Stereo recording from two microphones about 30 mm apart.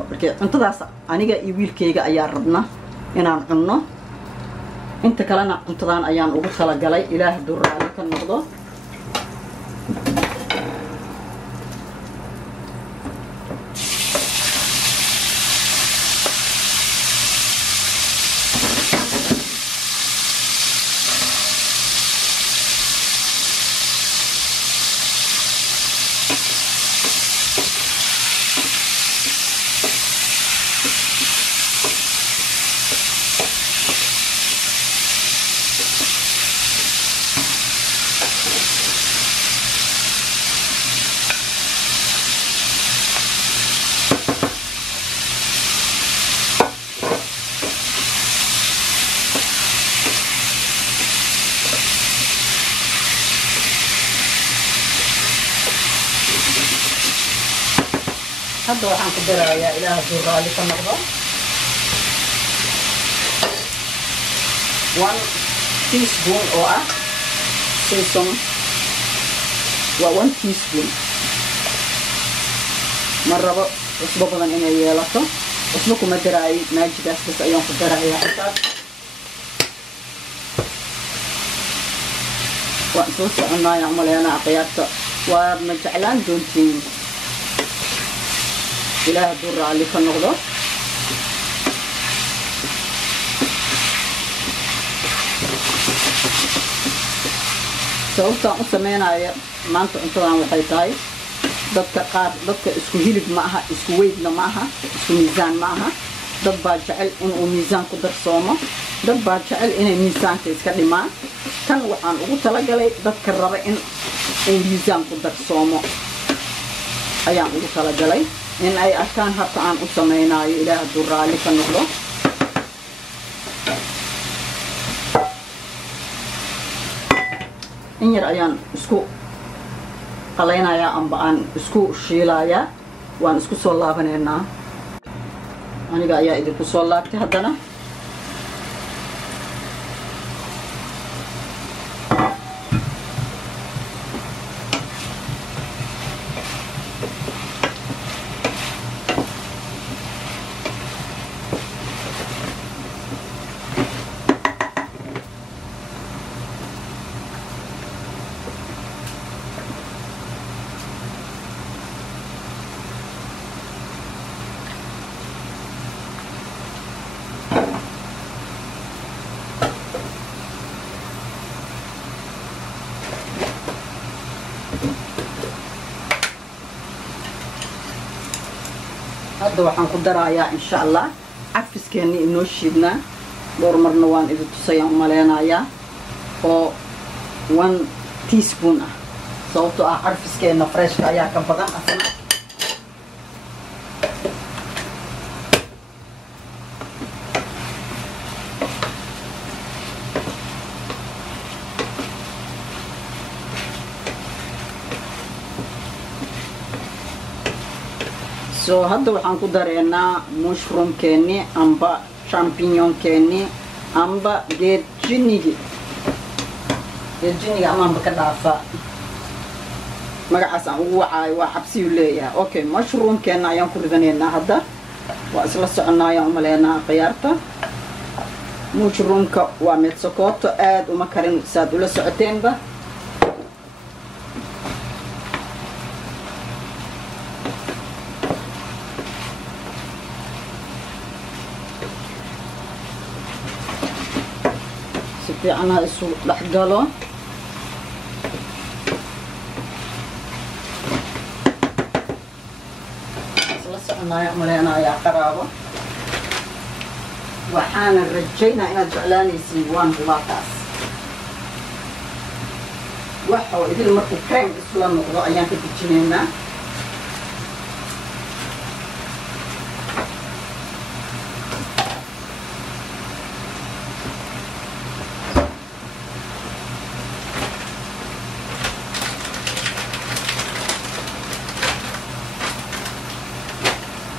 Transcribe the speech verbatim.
marka cuntadaas aniga iyo wiilkayga ayaa rabna inaan cunno inta kalena cuntadan ayaan ugu tala galay ilaah duraale ka noqdo هذا waxaan ku darayaa ilaah duraale ka noqdo one teaspoon oo ah sesame waa one teaspoon marraba cusbo badan inay yeelato cusbo kuma daray maajigaas bas ayaan ku darayaa xisaab waa soo soconaya umaleena aqyaadta waa ma jeclaan doontiin ilaah duraale ka noqdo sababta u sameynaya maanta cuntadan waxay tahay dadka qaar dadka isku hilib ma aha isku weydna ma aha isku miisaan ma aha dad baa jecel in uu miisaan ku darsoomo dad baa jecel inay miisaanka iska dhimaan tan waxaan ugu tala galay dadka raba in uu miisaan ku darsoomo ayaan ugu tala galay in ay arkaan habka aan u sameeynayo ilaah duraale ka noqdo in yar ayaan isku qaleynaya amba aan isku shiilaya waan isku soo laabaneynaa aniga ayaa idinku soo laabtay haddana هذا waxaan ku darayaa insha Allah afiskeeni inoo shiidna door marna waan idin tusayaan maleynaya oo one teaspoon ah sababtoo ah afiskeena fresh ayaa ka badan asna so hadda waxaan ku dareynaa mushroom keeni amba champignon keeni amba geed jinigi geed jiniga ama ka dhaafa magacaas aan ugu wacay waa xabsi u leeyahay okay mushroom keena ayaan ku ridaneynaa hadda waa isla soconaaya umaleena qiyaarta mushroomka waa mid sokoto aad uma karin saad ula socoteenba fiicana isu dhaxgalo isla soconaaya umaleynaya qaraabo waxaana rajaynaa inaad jeclaanaysiin waan hubataas waxa oo idil markuu cream isla noqdo ayaan ka dejinaynaa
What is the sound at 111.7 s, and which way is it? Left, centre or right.
Speech, right.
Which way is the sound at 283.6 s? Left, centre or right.
Centre.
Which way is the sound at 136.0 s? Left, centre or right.
Centre.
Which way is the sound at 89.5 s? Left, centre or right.
Centre.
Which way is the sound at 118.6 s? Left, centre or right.
Centre.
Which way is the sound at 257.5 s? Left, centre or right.
Centre.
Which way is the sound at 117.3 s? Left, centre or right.
Right.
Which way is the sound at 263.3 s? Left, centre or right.
Centre.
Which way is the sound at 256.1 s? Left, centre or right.
Centre.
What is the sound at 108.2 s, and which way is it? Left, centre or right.
Speech, centre.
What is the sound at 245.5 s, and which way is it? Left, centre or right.
Speech, centre.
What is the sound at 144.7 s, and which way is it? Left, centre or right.
Stir, centre.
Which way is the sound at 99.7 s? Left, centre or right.
Centre.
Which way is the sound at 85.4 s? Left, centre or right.
Right.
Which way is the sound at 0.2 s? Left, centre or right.
Right.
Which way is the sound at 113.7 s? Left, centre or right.
Centre.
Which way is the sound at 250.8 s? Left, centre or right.
Centre.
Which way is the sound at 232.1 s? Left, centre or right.
Centre.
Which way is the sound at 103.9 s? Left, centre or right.
Centre.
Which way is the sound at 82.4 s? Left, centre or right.
Centre.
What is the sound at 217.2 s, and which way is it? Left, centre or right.
Speech, centre.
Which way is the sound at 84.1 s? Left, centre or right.
Centre.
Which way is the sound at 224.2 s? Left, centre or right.
Centre.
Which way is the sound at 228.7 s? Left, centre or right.
Centre.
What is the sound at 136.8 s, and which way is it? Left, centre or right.
Speech, right.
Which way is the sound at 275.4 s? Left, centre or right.
Centre.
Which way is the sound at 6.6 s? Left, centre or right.
Right.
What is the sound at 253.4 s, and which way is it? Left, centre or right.
Stir, centre.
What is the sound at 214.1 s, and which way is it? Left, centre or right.
Speech, centre.